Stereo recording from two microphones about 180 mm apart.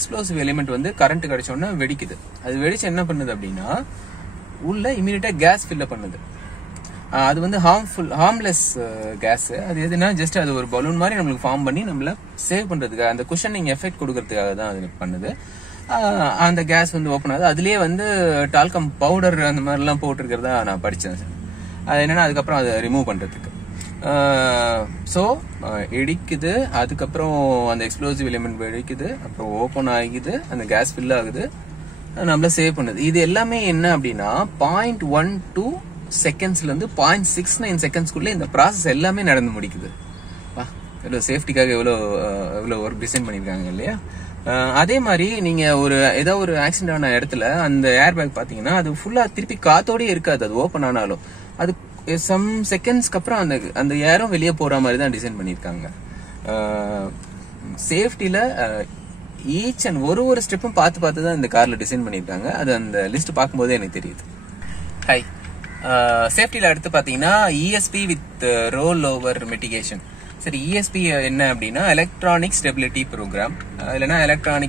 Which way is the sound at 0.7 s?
10° right (ahead or behind).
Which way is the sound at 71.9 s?
Centre (ahead or behind).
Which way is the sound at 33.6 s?
Centre (ahead or behind).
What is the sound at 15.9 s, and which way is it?
A man's voice, centre (ahead or behind).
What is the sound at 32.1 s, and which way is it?
Speech, 10° left (ahead or behind).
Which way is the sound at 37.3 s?
5° left (ahead or behind).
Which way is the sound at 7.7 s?
5° right (ahead or behind).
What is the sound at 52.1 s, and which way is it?
Speech, 10° left (ahead or behind).